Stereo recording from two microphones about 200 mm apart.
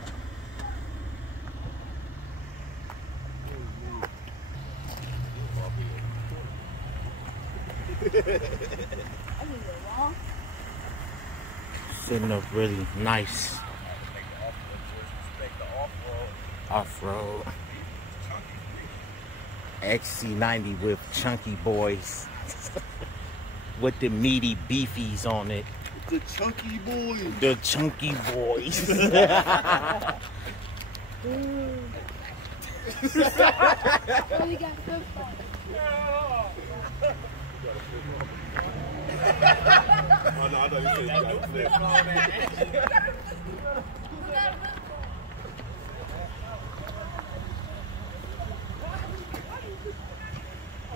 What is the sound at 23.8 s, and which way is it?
Speech, 5° left (ahead or behind).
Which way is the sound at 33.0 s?
35° left (ahead or behind).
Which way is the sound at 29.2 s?
10° left (ahead or behind).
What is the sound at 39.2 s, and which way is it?
Speech, 50° right (ahead or behind).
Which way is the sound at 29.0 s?
35° left (ahead or behind).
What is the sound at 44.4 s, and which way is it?
Run, 40° right (ahead or behind).